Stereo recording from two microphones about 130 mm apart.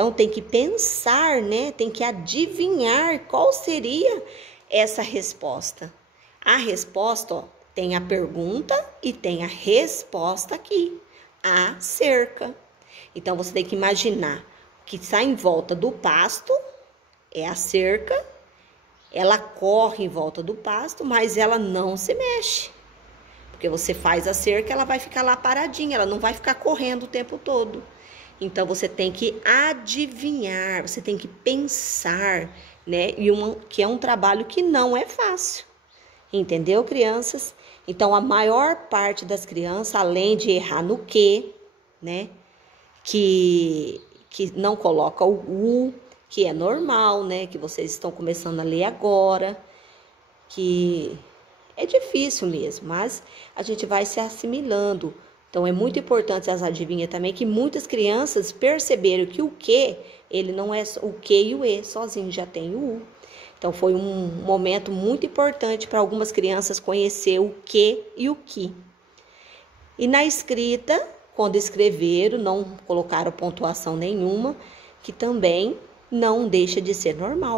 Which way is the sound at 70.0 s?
50° right (ahead or behind).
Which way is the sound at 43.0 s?
60° right (ahead or behind).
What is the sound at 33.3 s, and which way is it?
A woman's voice, 55° right (ahead or behind).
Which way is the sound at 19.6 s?
60° right (ahead or behind).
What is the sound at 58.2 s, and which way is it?
A woman's voice, 45° right (ahead or behind).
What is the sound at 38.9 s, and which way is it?
Speech, 45° right (ahead or behind).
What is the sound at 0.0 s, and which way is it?
A woman's voice, 50° right (ahead or behind).